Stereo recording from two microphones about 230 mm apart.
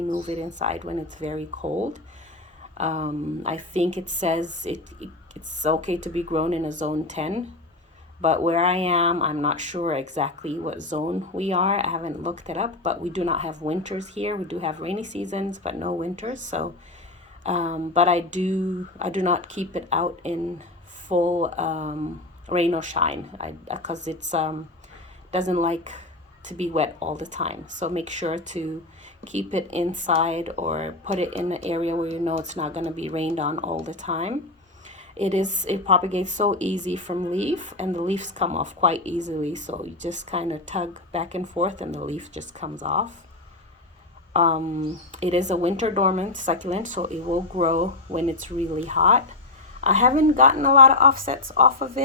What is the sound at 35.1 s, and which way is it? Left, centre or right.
Speech, right.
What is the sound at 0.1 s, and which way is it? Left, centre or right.
Speech, right.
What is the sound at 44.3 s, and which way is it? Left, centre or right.
Speech, right.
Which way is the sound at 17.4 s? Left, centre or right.
Right.